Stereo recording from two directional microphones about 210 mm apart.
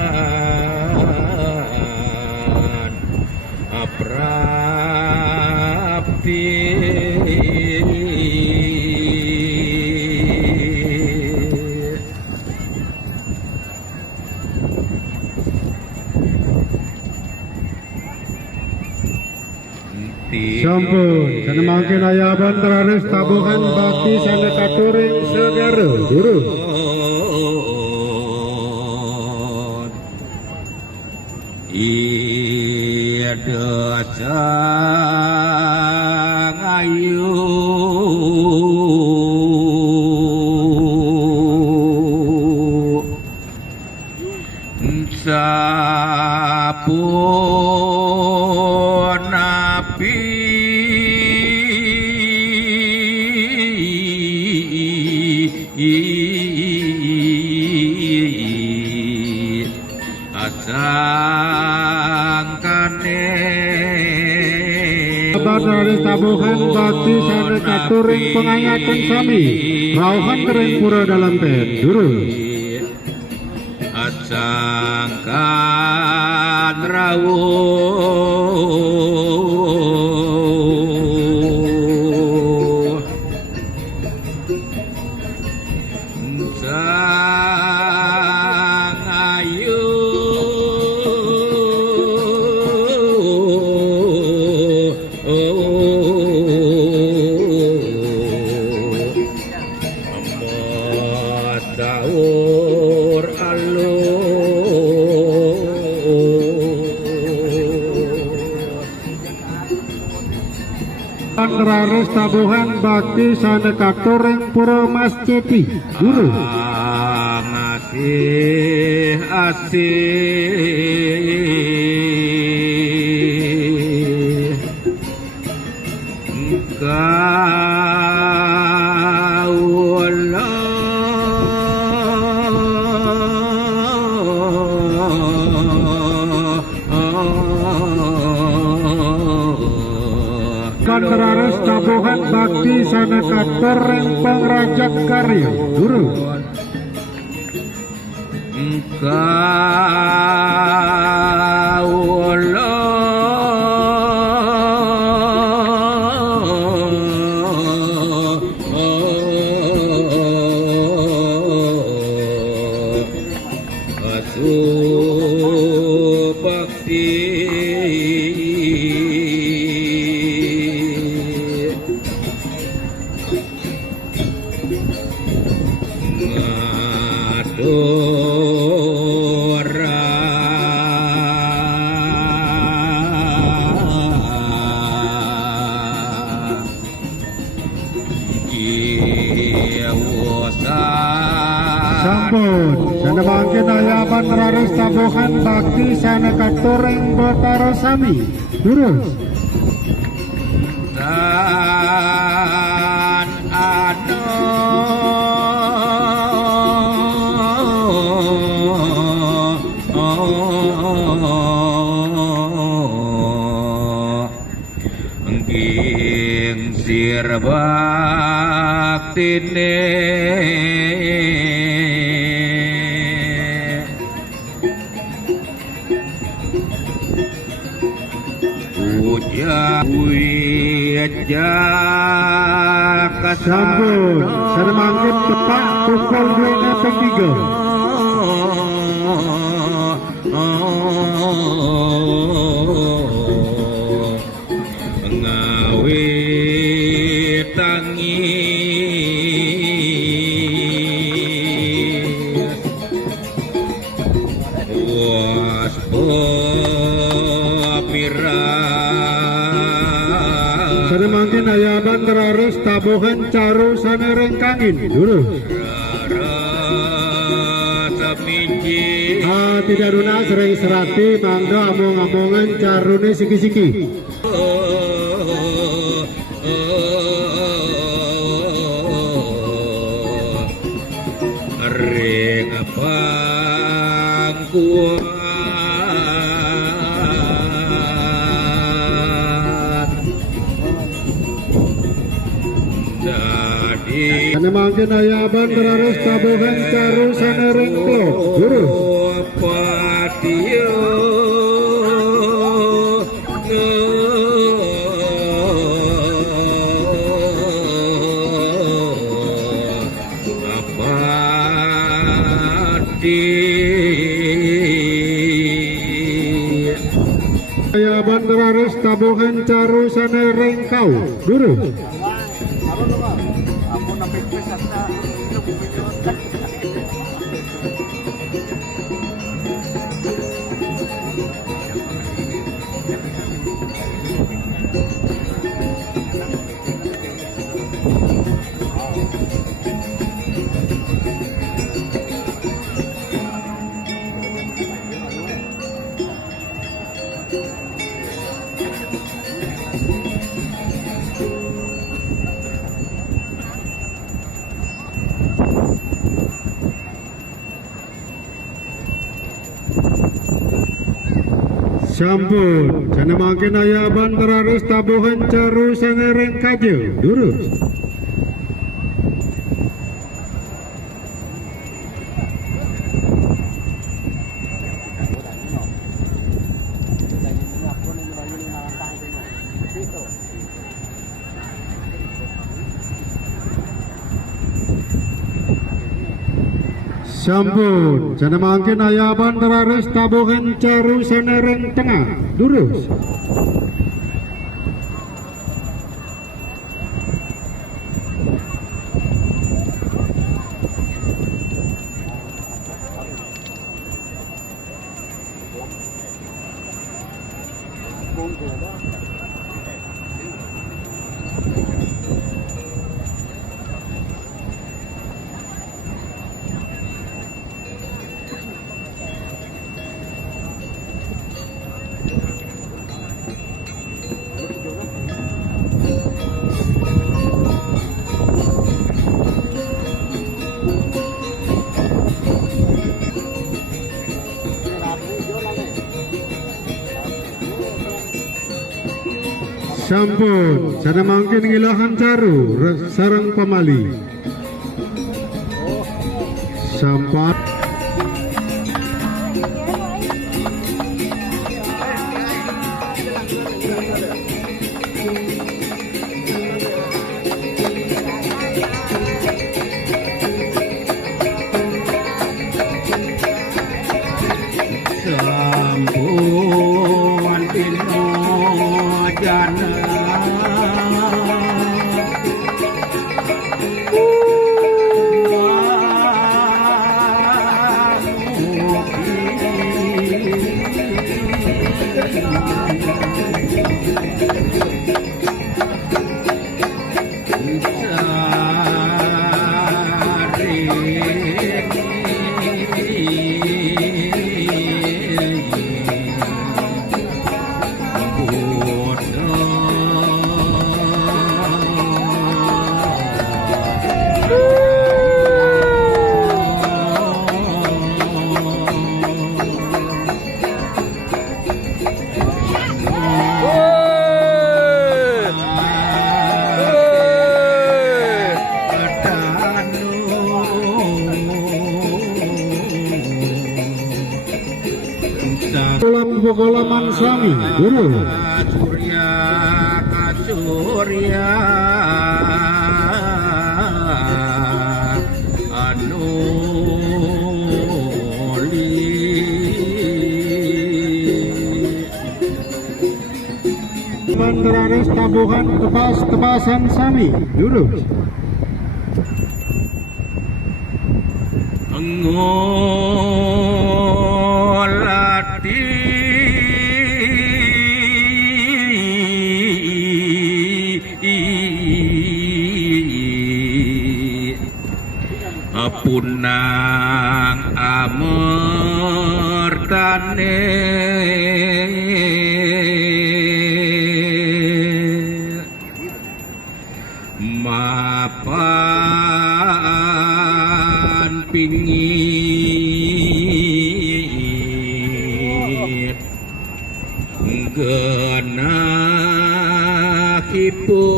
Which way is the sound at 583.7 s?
30° right (ahead or behind).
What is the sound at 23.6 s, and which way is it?
Music, 20° right (ahead or behind).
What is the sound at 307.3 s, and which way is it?
Music, 55° right (ahead or behind).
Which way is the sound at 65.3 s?
10° right (ahead or behind).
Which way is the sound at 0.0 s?
20° right (ahead or behind).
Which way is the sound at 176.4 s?
50° right (ahead or behind).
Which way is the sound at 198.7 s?
15° right (ahead or behind).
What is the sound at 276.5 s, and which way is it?
Music, 55° right (ahead or behind).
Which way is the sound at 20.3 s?
10° right (ahead or behind).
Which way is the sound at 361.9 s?
55° right (ahead or behind).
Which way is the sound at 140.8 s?
10° right (ahead or behind).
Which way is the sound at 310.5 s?
55° right (ahead or behind).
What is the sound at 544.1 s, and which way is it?
Speech, 35° right (ahead or behind).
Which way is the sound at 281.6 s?
50° right (ahead or behind).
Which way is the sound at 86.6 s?
15° right (ahead or behind).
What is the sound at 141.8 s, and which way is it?
Music, 10° right (ahead or behind).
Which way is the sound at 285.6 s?
55° right (ahead or behind).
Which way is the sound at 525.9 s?
25° right (ahead or behind).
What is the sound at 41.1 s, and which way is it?
Music, 15° right (ahead or behind).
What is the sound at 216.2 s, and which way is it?
Mantra, 5° right (ahead or behind).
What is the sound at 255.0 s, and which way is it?
Music, 55° right (ahead or behind).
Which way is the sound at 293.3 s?
50° right (ahead or behind).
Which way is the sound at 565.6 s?
Centre (ahead or behind).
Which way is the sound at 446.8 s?
50° right (ahead or behind).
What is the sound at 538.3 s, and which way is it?
Music, 30° right (ahead or behind).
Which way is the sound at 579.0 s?
20° right (ahead or behind).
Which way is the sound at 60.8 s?
10° right (ahead or behind).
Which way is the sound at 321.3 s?
45° right (ahead or behind).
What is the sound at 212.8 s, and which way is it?
Mantra, 15° right (ahead or behind).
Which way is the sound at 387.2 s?
15° right (ahead or behind).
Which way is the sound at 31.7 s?
25° right (ahead or behind).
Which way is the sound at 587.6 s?
45° right (ahead or behind).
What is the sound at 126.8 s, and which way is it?
Mantra, 10° right (ahead or behind).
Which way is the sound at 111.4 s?
10° right (ahead or behind).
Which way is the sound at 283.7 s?
55° right (ahead or behind).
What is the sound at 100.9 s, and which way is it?
Music, 40° right (ahead or behind).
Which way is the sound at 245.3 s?
55° right (ahead or behind).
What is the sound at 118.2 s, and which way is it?
Music, 10° right (ahead or behind).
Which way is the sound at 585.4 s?
35° right (ahead or behind).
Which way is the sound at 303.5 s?
50° right (ahead or behind).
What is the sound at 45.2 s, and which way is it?
Mantra, 5° left (ahead or behind).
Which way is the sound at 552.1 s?
5° right (ahead or behind).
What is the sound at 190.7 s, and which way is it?
Music, 20° right (ahead or behind).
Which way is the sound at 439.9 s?
55° right (ahead or behind).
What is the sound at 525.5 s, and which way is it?
Music, 40° right (ahead or behind).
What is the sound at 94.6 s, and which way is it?
Music, 55° right (ahead or behind).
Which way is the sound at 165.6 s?
50° right (ahead or behind).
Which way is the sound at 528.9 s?
25° right (ahead or behind).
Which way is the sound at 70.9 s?
Centre (ahead or behind).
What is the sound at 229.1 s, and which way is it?
Music, 15° right (ahead or behind).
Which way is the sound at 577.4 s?
15° right (ahead or behind).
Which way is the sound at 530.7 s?
20° right (ahead or behind).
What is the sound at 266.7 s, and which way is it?
Music, 55° right (ahead or behind).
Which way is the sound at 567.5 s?
5° right (ahead or behind).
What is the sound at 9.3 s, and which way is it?
Music, 20° right (ahead or behind).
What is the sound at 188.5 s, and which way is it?
Music, 20° right (ahead or behind).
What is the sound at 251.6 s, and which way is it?
Music, 55° right (ahead or behind).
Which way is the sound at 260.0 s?
55° right (ahead or behind).